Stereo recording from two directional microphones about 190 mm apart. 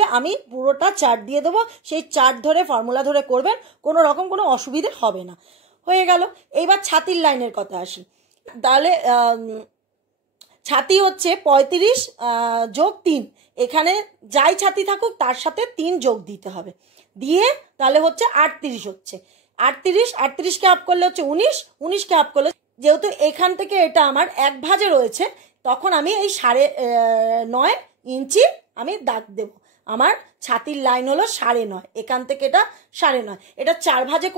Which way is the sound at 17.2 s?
35° right (ahead or behind).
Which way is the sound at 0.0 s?
30° right (ahead or behind).